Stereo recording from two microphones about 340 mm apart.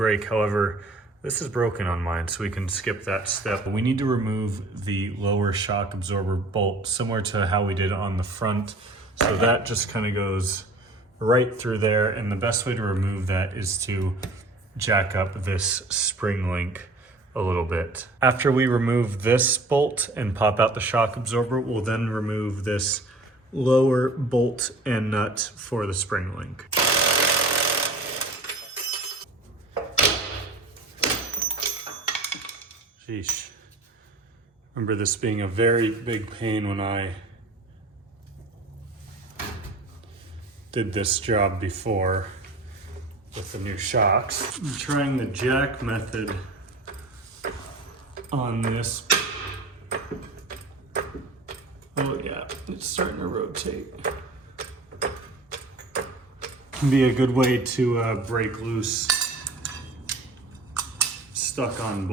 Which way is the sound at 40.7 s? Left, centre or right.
Centre.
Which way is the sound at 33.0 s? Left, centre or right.
Right.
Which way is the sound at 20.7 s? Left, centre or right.
Centre.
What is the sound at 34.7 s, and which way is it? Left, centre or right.
Speech, right.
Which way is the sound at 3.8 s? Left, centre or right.
Centre.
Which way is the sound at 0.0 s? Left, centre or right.
Centre.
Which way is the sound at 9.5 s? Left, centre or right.
Right.